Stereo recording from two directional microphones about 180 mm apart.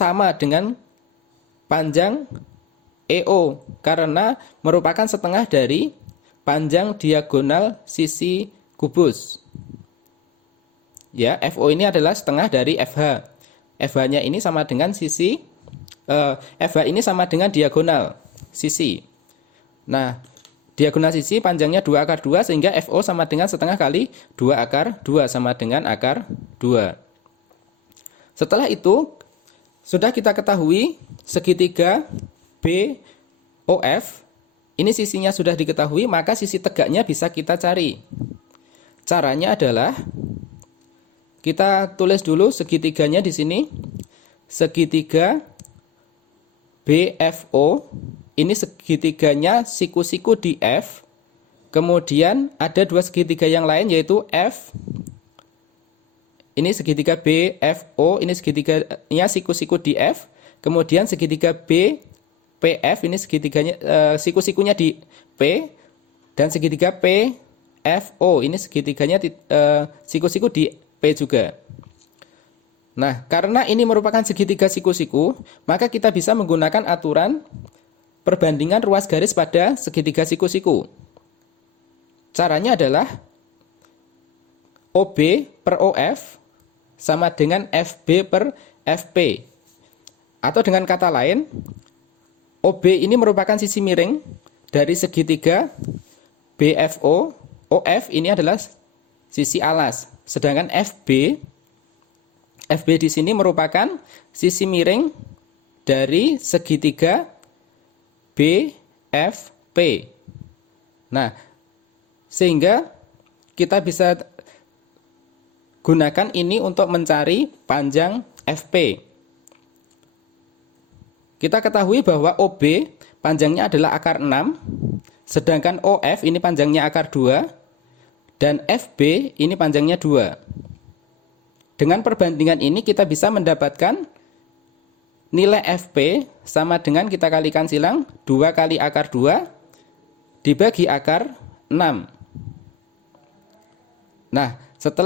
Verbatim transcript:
sama dengan panjang E O karena merupakan setengah dari panjang diagonal sisi kubus. Ya, F O ini adalah setengah dari F H. F H-nya ini sama dengan sisi uh, F H ini sama dengan diagonal sisi. Nah, diagonal sisi panjangnya dua akar dua sehingga F O sama dengan setengah kali dua akar dua sama dengan akar dua. Setelah itu sudah kita ketahui segitiga B O F. Ini sisinya sudah diketahui, maka sisi tegaknya bisa kita cari. Caranya adalah kita tulis dulu segitiganya di sini. Segitiga B F O. Ini segitiganya siku-siku di F. Kemudian ada dua segitiga yang lain yaitu F. Ini segitiga B F O. Ini segitiganya siku-siku di F. Kemudian segitiga B P F. Ini segitiganya uh, siku-sikunya di P. Dan segitiga P F O. Ini segitiganya uh, siku-siku di P juga. Nah, karena ini merupakan segitiga siku-siku, maka kita bisa menggunakan aturan perbandingan ruas garis pada segitiga siku-siku. Caranya adalah O B per O F sama dengan F B per F P. Atau dengan kata lain, O B ini merupakan sisi miring dari segitiga B F O. O F ini adalah sisi alas. Sedangkan F B, F B di sini merupakan sisi miring dari segitiga B F P. Nah, sehingga kita bisa gunakan ini untuk mencari panjang F P. Kita ketahui bahwa O B panjangnya adalah akar enam, sedangkan O F ini panjangnya akar dua. Dan F B ini panjangnya dua. Dengan perbandingan ini kita bisa mendapatkan nilai F P sama dengan kita kalikan silang dua kali akar dua dibagi akar enam. Nah, setelah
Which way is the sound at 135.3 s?
45° left (ahead or behind).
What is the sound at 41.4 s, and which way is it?
Speech, 40° left (ahead or behind).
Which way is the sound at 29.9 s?
45° left (ahead or behind).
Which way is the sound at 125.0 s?
45° left (ahead or behind).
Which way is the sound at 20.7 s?
50° left (ahead or behind).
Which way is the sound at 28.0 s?
45° left (ahead or behind).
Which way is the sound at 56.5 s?
45° left (ahead or behind).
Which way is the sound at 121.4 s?
45° left (ahead or behind).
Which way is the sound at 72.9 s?
45° left (ahead or behind).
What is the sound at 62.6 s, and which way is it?
Speech, 45° left (ahead or behind).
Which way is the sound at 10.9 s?
45° left (ahead or behind).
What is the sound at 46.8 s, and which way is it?
Speech, 45° left (ahead or behind).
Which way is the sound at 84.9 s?
45° left (ahead or behind).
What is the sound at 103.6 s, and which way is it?
Speech, 50° left (ahead or behind).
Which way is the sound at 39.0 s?
45° left (ahead or behind).